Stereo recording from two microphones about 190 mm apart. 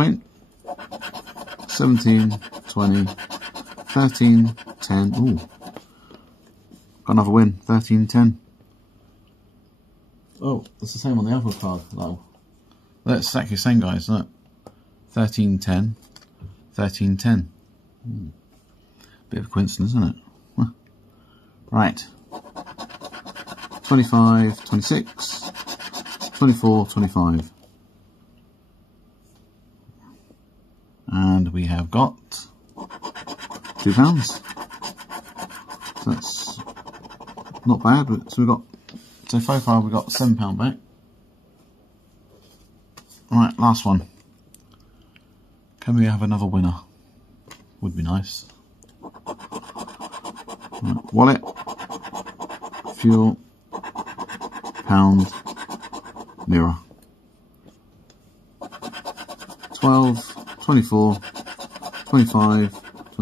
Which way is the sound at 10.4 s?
35° left (ahead or behind).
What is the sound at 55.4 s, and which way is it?
Scratch, 30° left (ahead or behind).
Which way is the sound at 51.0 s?
20° left (ahead or behind).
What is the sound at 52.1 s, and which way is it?
Scratch, 30° left (ahead or behind).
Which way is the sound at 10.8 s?
15° left (ahead or behind).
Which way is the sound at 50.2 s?
25° left (ahead or behind).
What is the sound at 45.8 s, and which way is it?
Speech, centre (ahead or behind).